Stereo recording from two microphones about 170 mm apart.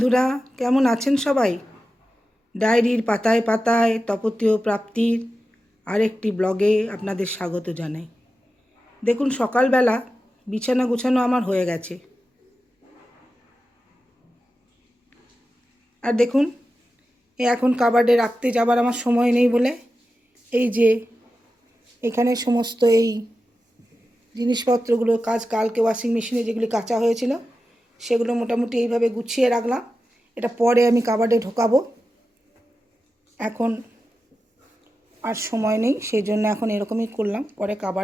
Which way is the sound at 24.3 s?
25° right (ahead or behind).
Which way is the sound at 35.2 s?
15° right (ahead or behind).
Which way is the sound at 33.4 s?
10° right (ahead or behind).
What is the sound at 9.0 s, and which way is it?
Speech, 5° left (ahead or behind).